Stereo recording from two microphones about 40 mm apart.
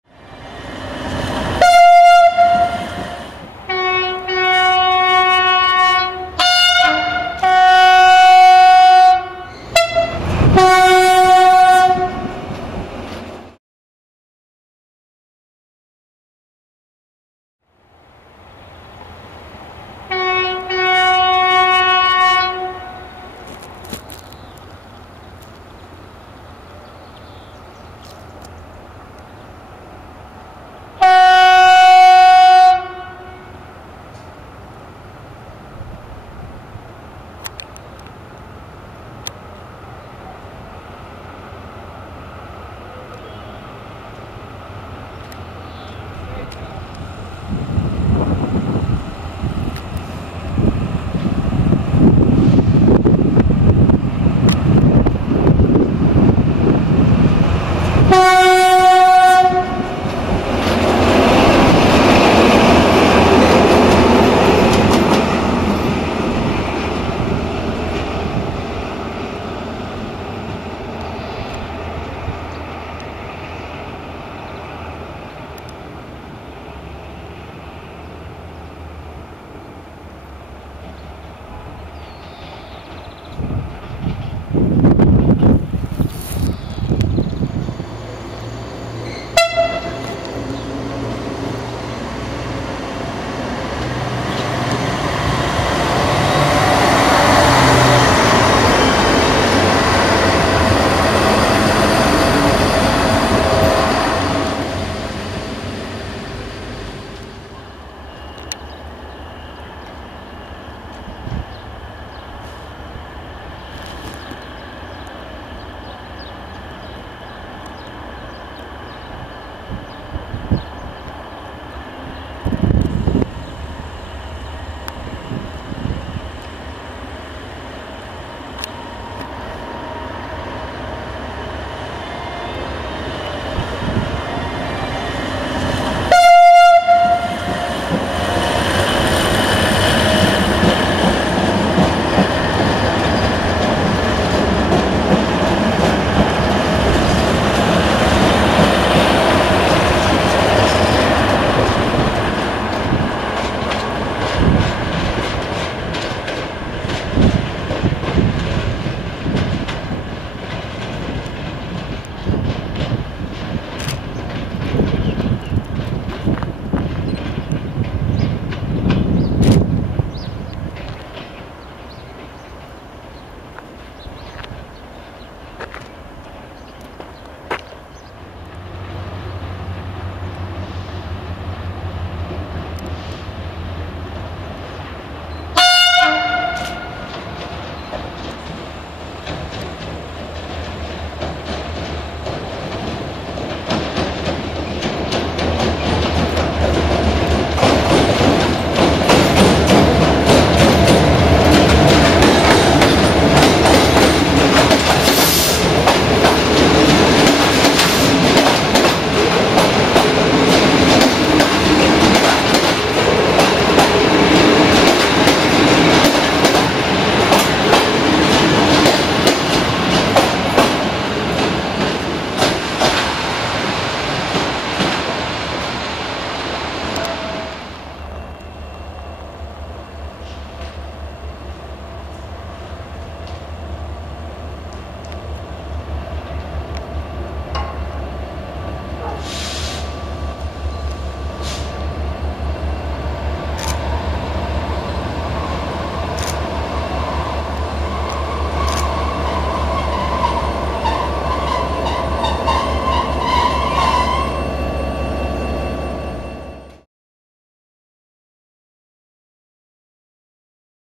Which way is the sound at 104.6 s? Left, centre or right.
Centre.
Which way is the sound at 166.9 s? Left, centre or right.
Centre.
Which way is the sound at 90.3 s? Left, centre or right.
Centre.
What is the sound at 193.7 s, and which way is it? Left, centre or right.
Train, centre.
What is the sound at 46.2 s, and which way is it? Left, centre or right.
Vehicle, centre.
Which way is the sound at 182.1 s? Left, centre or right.
Centre.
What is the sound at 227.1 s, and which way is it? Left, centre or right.
Vehicle, centre.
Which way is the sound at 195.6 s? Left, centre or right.
Centre.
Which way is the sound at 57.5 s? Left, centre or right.
Centre.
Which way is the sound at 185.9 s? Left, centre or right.
Centre.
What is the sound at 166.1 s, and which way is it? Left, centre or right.
Walk, centre.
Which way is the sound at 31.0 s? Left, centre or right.
Centre.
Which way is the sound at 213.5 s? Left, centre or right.
Centre.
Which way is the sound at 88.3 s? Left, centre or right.
Centre.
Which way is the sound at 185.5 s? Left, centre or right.
Centre.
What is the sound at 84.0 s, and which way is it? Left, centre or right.
Train, centre.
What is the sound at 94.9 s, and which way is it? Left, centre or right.
Vehicle, centre.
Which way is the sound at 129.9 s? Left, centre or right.
Centre.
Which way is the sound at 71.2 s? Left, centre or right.
Centre.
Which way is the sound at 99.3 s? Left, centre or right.
Right.